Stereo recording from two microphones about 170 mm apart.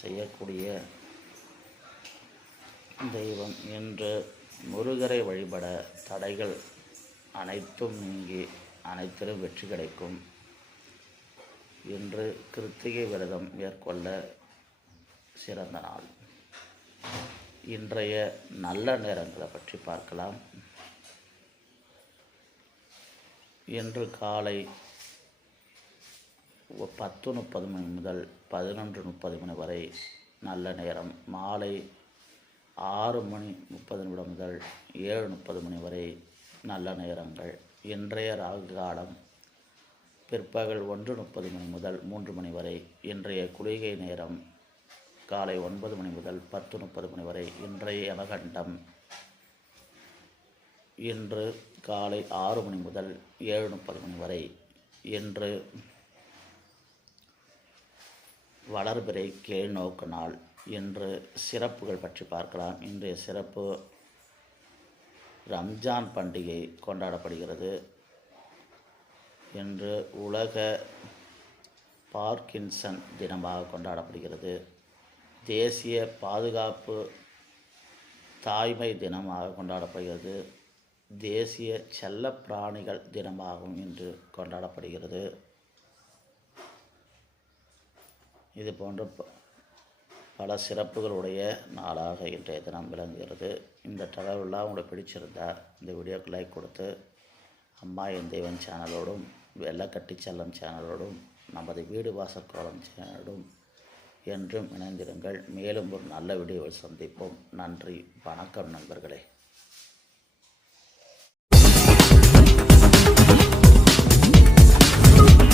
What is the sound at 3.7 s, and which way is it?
Speech, 10° right (ahead or behind).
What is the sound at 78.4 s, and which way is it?
A man's voice, 10° right (ahead or behind).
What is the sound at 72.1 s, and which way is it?
Speech, 10° right (ahead or behind).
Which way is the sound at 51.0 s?
10° right (ahead or behind).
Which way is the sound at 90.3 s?
10° right (ahead or behind).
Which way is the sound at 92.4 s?
10° right (ahead or behind).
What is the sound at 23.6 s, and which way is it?
Speech, 10° right (ahead or behind).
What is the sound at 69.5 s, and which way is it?
Speech, 10° right (ahead or behind).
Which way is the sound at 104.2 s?
10° right (ahead or behind).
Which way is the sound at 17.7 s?
10° right (ahead or behind).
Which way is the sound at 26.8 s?
10° right (ahead or behind).